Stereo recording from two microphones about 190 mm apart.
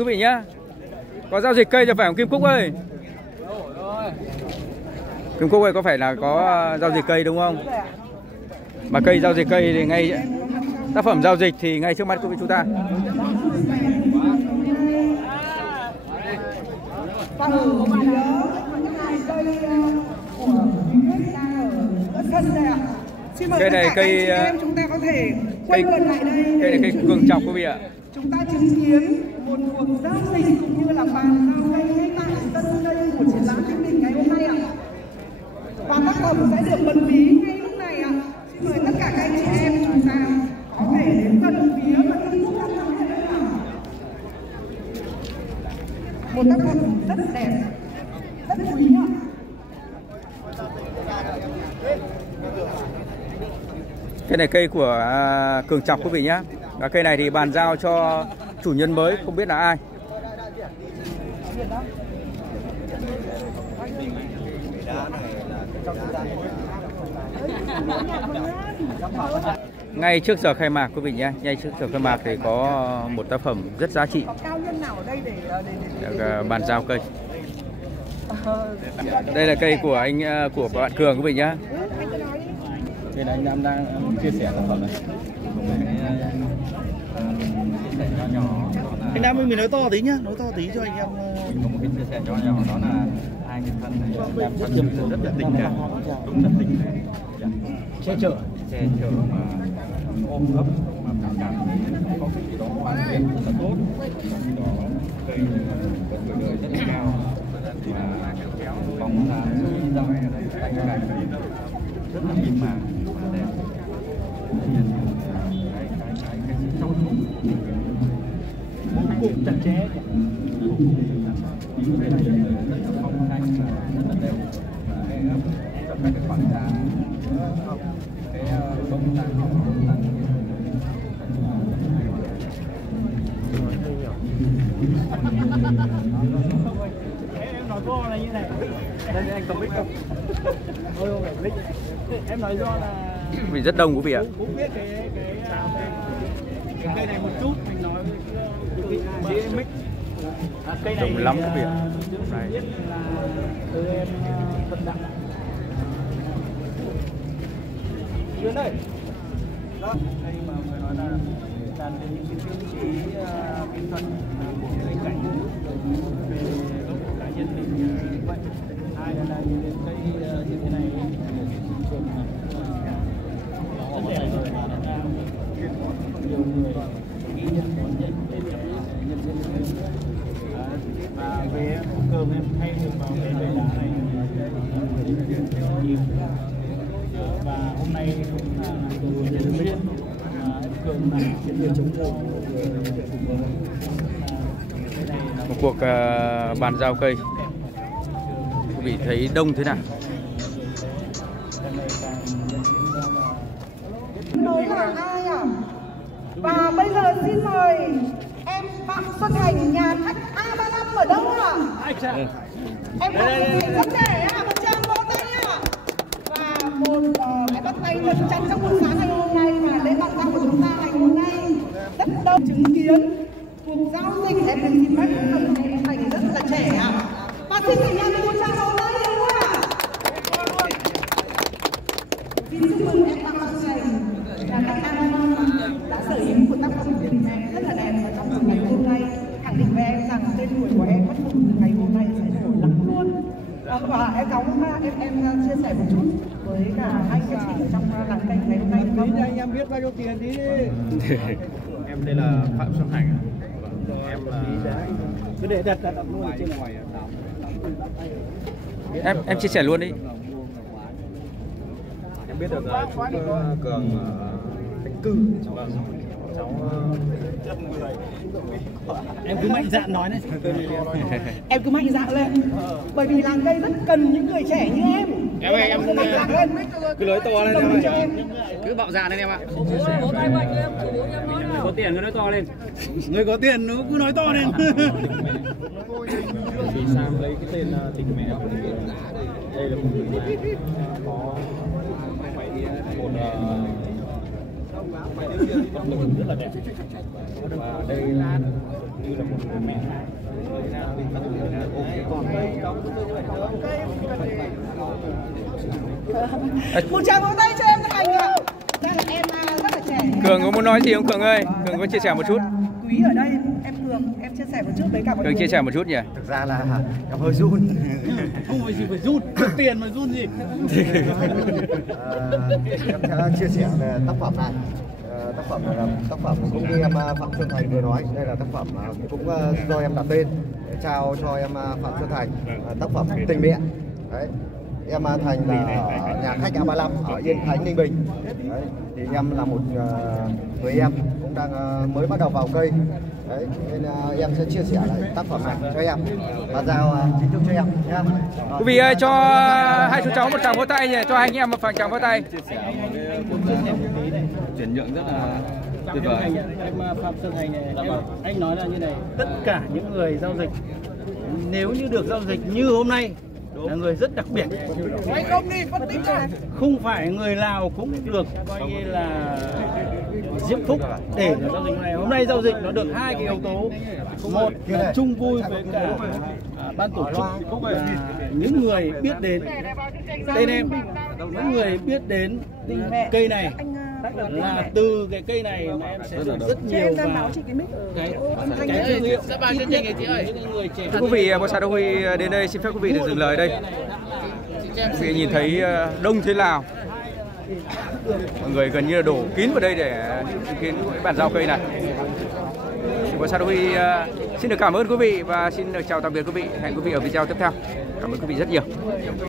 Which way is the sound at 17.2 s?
30° left (ahead or behind).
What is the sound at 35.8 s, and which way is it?
Chatter, 35° left (ahead or behind).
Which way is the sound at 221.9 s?
30° right (ahead or behind).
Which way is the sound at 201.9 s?
50° left (ahead or behind).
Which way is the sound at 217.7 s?
40° right (ahead or behind).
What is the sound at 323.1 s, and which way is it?
Speech, 15° right (ahead or behind).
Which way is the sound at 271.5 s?
35° left (ahead or behind).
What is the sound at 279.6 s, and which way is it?
Speech, 20° left (ahead or behind).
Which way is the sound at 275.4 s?
40° right (ahead or behind).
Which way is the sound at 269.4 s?
45° right (ahead or behind).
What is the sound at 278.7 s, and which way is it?
Speech, 55° right (ahead or behind).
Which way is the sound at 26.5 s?
5° left (ahead or behind).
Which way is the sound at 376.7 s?
45° right (ahead or behind).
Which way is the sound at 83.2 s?
55° right (ahead or behind).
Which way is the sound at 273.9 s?
40° left (ahead or behind).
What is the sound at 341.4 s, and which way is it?
Speech, 15° right (ahead or behind).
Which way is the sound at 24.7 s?
55° left (ahead or behind).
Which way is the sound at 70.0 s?
10° left (ahead or behind).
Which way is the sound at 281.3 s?
60° left (ahead or behind).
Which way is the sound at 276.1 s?
45° left (ahead or behind).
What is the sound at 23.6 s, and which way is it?
Speech, 5° left (ahead or behind).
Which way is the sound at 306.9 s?
40° left (ahead or behind).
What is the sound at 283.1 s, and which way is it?
A man's voice, 55° right (ahead or behind).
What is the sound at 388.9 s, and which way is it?
Speech, 55° right (ahead or behind).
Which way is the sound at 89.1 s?
40° right (ahead or behind).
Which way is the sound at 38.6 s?
70° left (ahead or behind).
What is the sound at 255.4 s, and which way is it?
A man's voice, 45° right (ahead or behind).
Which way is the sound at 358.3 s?
30° right (ahead or behind).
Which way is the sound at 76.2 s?
5° left (ahead or behind).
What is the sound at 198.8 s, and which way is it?
Speech, centre (ahead or behind).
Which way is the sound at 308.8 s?
45° left (ahead or behind).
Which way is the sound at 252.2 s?
5° left (ahead or behind).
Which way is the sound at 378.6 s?
50° right (ahead or behind).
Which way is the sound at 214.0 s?
50° right (ahead or behind).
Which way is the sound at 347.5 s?
10° right (ahead or behind).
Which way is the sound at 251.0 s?
50° left (ahead or behind).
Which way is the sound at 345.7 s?
15° right (ahead or behind).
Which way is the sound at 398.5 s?
5° right (ahead or behind).